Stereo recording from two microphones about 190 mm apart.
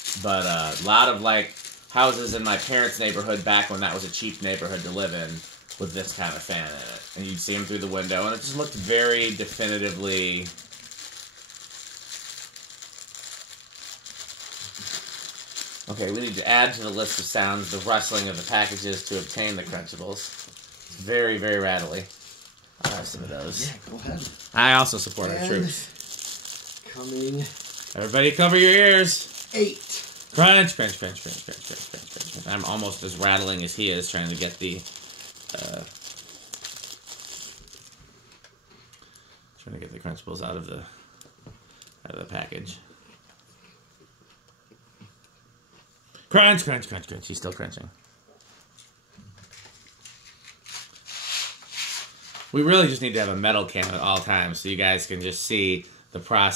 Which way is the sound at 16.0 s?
25° right (ahead or behind).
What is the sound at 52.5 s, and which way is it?
Speech, 35° right (ahead or behind).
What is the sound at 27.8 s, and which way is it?
Speech, 30° right (ahead or behind).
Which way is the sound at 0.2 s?
25° right (ahead or behind).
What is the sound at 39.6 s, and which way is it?
Speech, 35° right (ahead or behind).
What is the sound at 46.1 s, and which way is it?
Speech, 40° right (ahead or behind).